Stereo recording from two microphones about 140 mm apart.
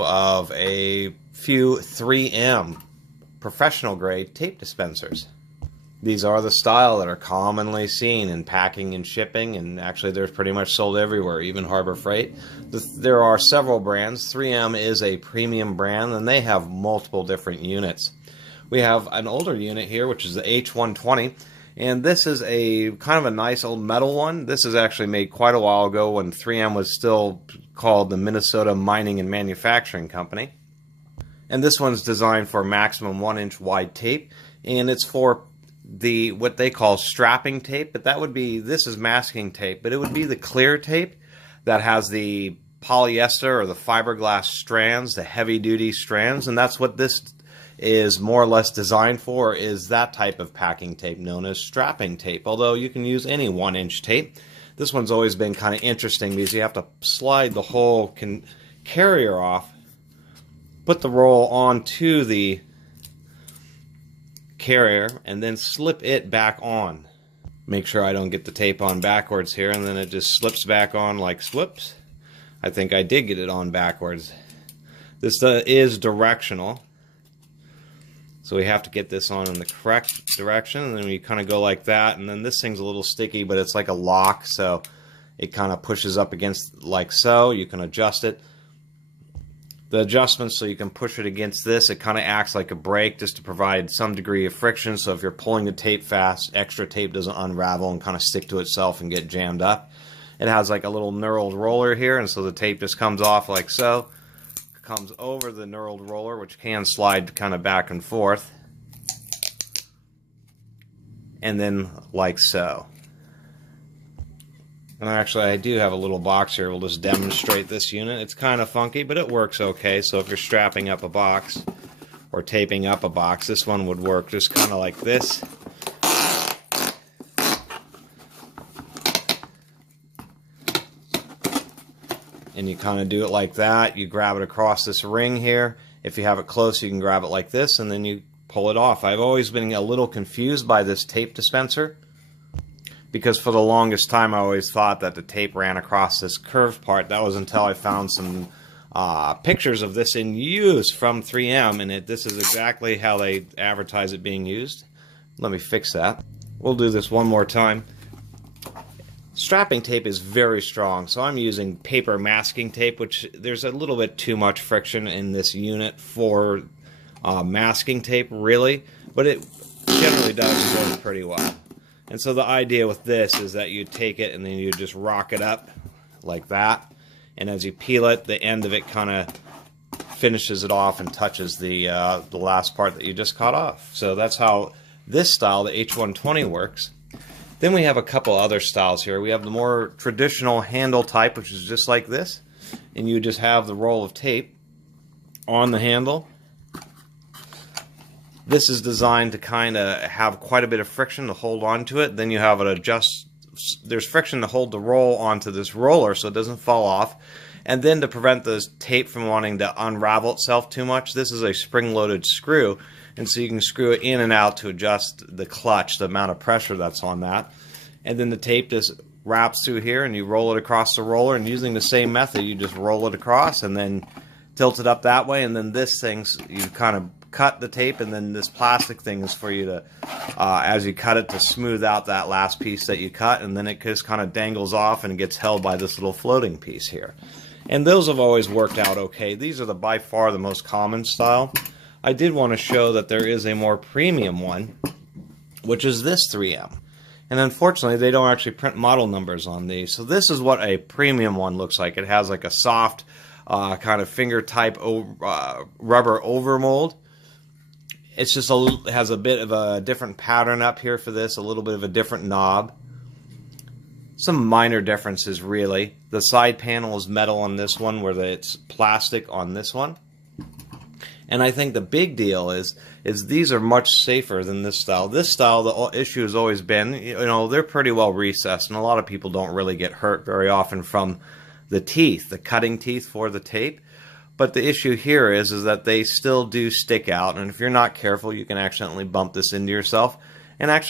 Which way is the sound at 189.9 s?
20° right (ahead or behind).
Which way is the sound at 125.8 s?
Centre (ahead or behind).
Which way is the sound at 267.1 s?
45° right (ahead or behind).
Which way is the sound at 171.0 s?
55° right (ahead or behind).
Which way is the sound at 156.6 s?
30° right (ahead or behind).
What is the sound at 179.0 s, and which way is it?
Speech, 50° right (ahead or behind).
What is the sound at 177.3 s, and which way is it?
Speech, 50° right (ahead or behind).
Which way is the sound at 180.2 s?
35° right (ahead or behind).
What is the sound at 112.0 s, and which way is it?
Speech, 15° right (ahead or behind).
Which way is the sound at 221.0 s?
30° right (ahead or behind).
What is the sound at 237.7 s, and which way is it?
Speech, 45° right (ahead or behind).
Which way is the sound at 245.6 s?
45° right (ahead or behind).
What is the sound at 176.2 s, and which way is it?
Speech, 35° right (ahead or behind).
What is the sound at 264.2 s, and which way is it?
Speech, 15° right (ahead or behind).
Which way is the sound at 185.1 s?
30° right (ahead or behind).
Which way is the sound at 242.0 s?
50° right (ahead or behind).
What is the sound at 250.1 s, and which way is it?
Speech, 20° right (ahead or behind).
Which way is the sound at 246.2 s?
30° right (ahead or behind).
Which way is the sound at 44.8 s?
10° right (ahead or behind).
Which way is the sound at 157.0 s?
50° right (ahead or behind).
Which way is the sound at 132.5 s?
35° right (ahead or behind).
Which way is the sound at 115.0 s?
30° right (ahead or behind).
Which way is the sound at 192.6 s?
45° right (ahead or behind).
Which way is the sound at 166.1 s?
60° right (ahead or behind).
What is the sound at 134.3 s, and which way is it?
Speech, 20° right (ahead or behind).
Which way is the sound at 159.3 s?
45° right (ahead or behind).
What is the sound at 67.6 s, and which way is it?
Speech, 30° right (ahead or behind).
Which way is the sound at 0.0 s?
25° right (ahead or behind).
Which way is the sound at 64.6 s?
45° right (ahead or behind).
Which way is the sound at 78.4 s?
55° right (ahead or behind).